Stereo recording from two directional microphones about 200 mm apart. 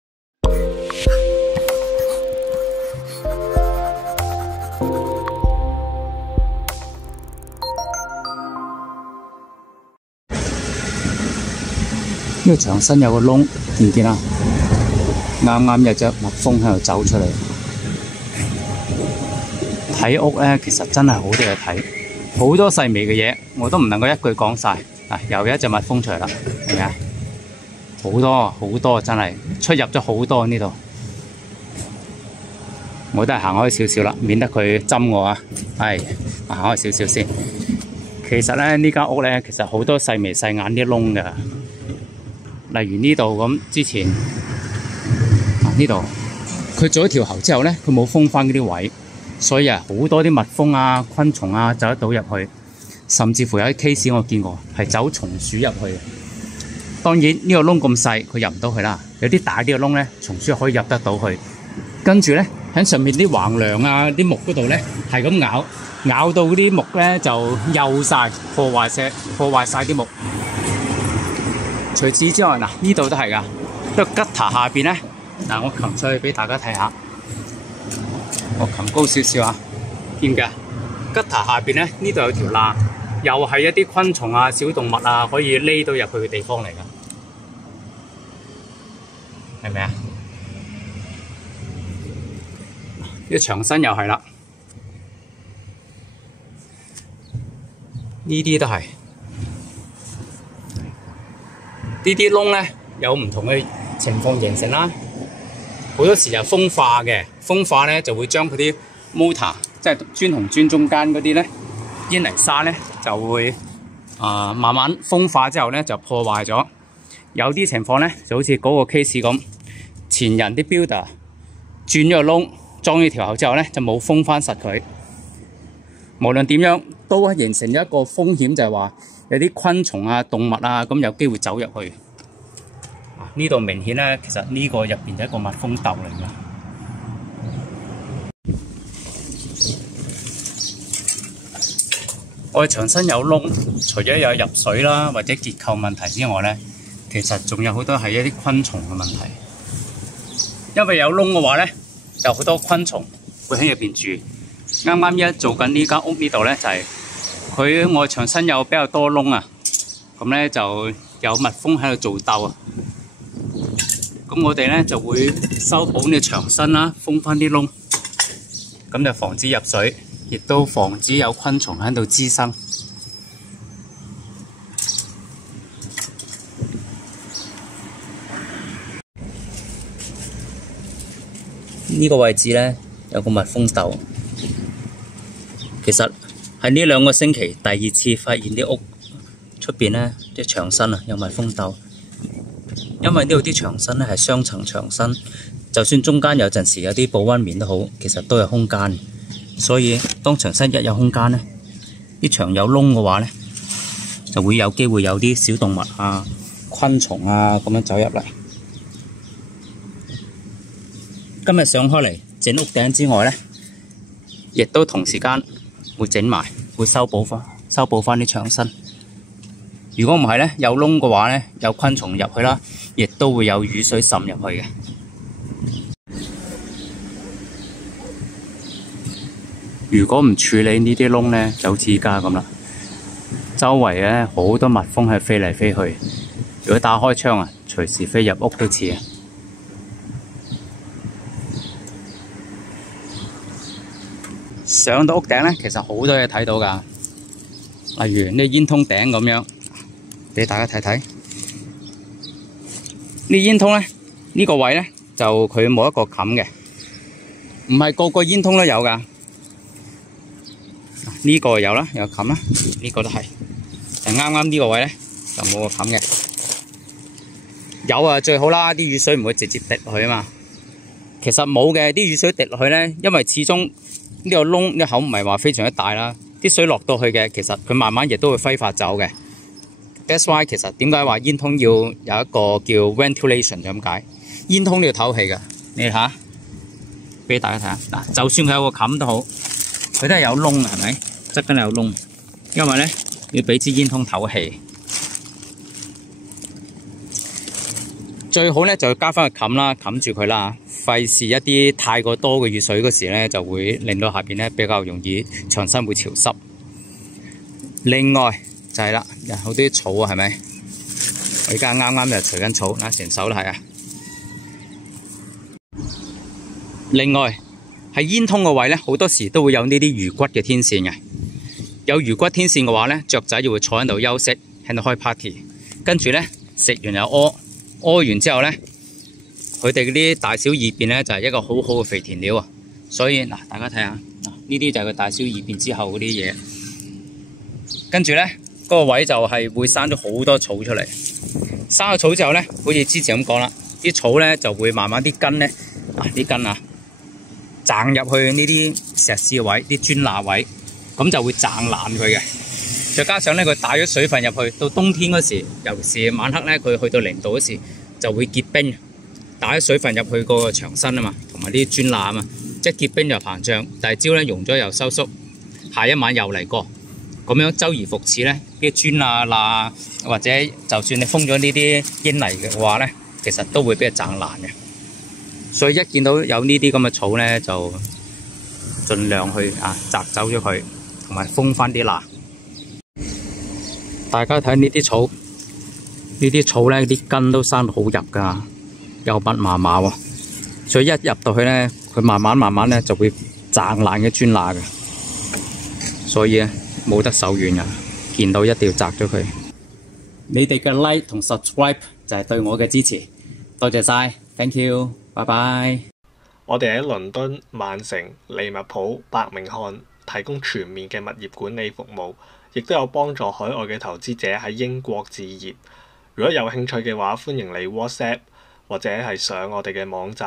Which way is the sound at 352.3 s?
35° left (ahead or behind).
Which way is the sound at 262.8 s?
Centre (ahead or behind).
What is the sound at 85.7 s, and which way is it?
Speech, 5° right (ahead or behind).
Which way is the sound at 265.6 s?
10° left (ahead or behind).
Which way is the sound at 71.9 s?
20° right (ahead or behind).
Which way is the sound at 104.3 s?
15° right (ahead or behind).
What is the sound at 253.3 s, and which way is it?
Speech, 5° left (ahead or behind).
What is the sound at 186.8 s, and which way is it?
Speech, 5° left (ahead or behind).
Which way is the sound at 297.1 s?
25° left (ahead or behind).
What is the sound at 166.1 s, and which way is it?
Speech, centre (ahead or behind).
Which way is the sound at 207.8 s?
35° left (ahead or behind).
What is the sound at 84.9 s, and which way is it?
A man's voice, 10° left (ahead or behind).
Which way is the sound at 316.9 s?
Centre (ahead or behind).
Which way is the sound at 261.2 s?
5° left (ahead or behind).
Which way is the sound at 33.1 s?
Centre (ahead or behind).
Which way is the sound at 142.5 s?
Centre (ahead or behind).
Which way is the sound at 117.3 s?
10° left (ahead or behind).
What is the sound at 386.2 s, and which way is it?
Speech, 5° left (ahead or behind).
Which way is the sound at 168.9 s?
10° left (ahead or behind).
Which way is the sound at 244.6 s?
10° left (ahead or behind).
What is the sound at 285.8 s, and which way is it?
Speech, centre (ahead or behind).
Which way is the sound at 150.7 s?
5° left (ahead or behind).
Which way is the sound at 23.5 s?
5° left (ahead or behind).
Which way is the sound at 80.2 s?
Centre (ahead or behind).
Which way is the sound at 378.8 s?
10° left (ahead or behind).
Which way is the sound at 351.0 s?
5° left (ahead or behind).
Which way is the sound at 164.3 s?
Centre (ahead or behind).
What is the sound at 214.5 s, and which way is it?
Speech, centre (ahead or behind).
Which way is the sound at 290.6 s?
5° right (ahead or behind).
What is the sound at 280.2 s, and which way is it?
Speech, 15° left (ahead or behind).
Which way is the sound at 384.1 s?
5° left (ahead or behind).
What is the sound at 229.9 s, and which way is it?
Speech, 5° left (ahead or behind).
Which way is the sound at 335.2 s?
Centre (ahead or behind).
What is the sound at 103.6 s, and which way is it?
Air conditioning, 35° right (ahead or behind).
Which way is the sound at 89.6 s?
5° right (ahead or behind).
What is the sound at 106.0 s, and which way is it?
Speech, 5° right (ahead or behind).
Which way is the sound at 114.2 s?
25° left (ahead or behind).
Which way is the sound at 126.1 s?
5° left (ahead or behind).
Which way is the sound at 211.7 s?
40° left (ahead or behind).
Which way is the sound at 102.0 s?
Centre (ahead or behind).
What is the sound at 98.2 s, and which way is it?
Speech, 5° left (ahead or behind).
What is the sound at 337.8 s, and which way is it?
Speech, 5° left (ahead or behind).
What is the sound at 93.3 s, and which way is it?
Speech, 5° left (ahead or behind).